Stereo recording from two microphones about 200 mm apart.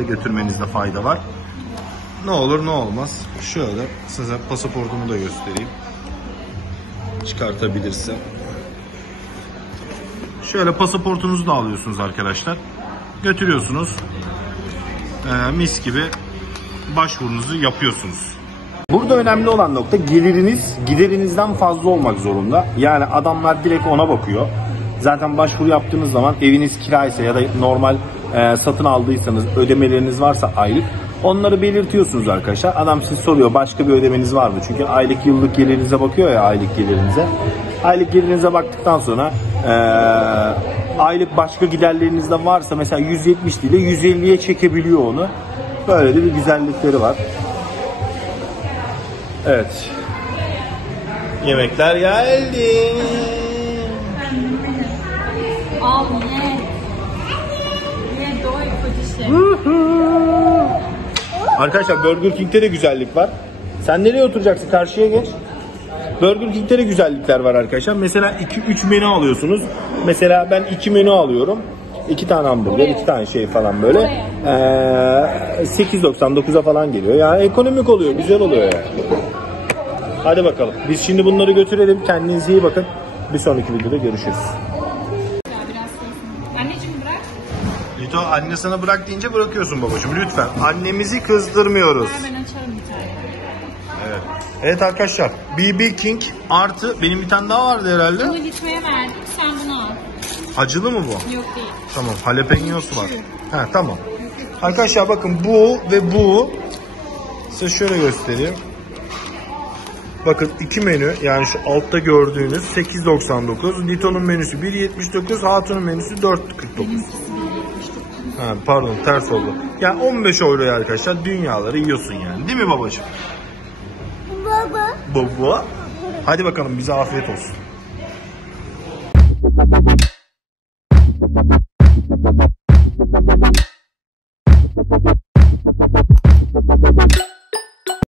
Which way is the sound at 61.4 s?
5° right (ahead or behind).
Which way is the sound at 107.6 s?
15° left (ahead or behind).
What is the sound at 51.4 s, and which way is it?
Speech, centre (ahead or behind).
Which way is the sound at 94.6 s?
15° left (ahead or behind).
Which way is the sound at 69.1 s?
Centre (ahead or behind).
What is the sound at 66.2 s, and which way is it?
A man's voice, 5° right (ahead or behind).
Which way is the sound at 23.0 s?
10° right (ahead or behind).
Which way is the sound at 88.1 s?
Centre (ahead or behind).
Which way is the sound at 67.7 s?
10° left (ahead or behind).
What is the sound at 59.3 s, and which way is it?
A man's voice, 10° left (ahead or behind).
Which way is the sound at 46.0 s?
15° right (ahead or behind).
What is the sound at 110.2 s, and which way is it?
Speech, 15° left (ahead or behind).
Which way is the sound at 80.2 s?
Centre (ahead or behind).